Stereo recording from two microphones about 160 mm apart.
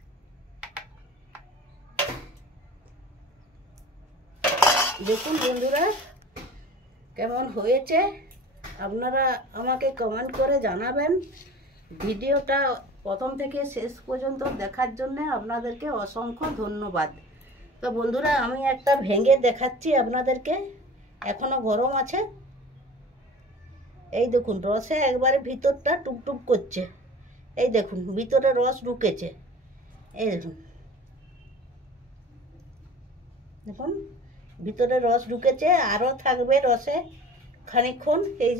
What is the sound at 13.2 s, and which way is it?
Speech, 15° right (ahead or behind).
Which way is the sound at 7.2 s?
70° right (ahead or behind).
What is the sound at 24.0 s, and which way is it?
A woman's voice, 50° right (ahead or behind).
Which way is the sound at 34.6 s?
50° right (ahead or behind).